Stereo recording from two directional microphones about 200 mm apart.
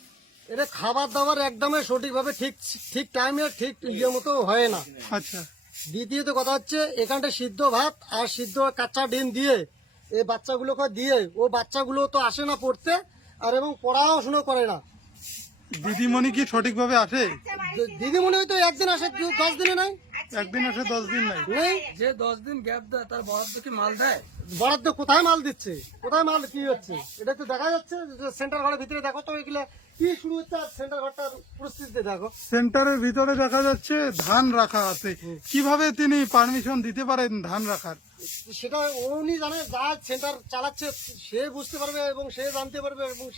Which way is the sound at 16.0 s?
Centre (ahead or behind).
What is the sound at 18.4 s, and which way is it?
Speech, 5° right (ahead or behind).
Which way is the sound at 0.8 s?
5° right (ahead or behind).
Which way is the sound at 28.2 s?
10° right (ahead or behind).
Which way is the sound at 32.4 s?
10° left (ahead or behind).